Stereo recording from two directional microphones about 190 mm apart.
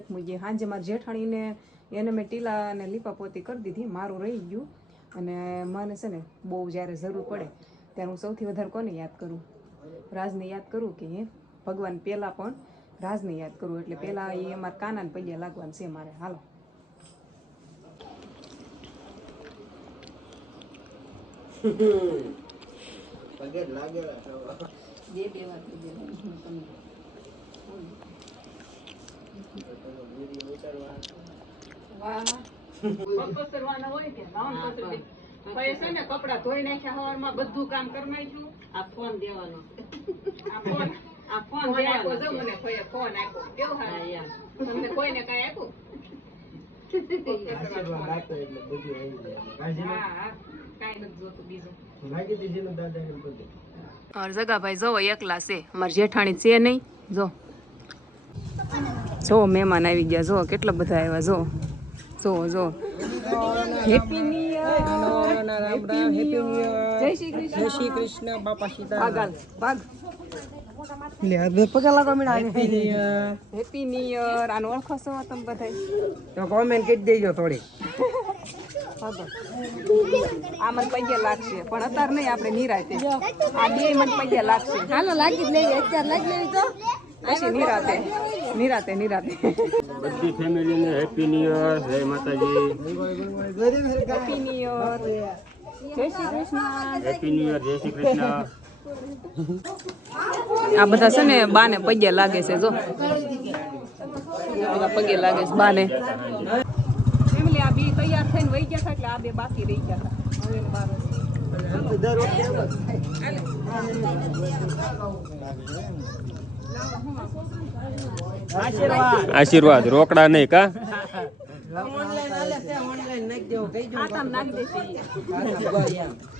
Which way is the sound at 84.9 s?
5° right (ahead or behind).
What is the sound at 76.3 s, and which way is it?
Speech, 10° right (ahead or behind).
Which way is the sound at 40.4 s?
10° left (ahead or behind).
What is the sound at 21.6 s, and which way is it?
A man's voice, 10° right (ahead or behind).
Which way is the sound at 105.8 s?
25° right (ahead or behind).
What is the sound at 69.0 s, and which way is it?
Speech, 5° right (ahead or behind).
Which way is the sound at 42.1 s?
10° left (ahead or behind).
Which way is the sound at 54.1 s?
10° right (ahead or behind).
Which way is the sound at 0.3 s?
Centre (ahead or behind).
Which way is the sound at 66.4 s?
25° right (ahead or behind).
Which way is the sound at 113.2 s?
60° right (ahead or behind).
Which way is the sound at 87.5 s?
5° right (ahead or behind).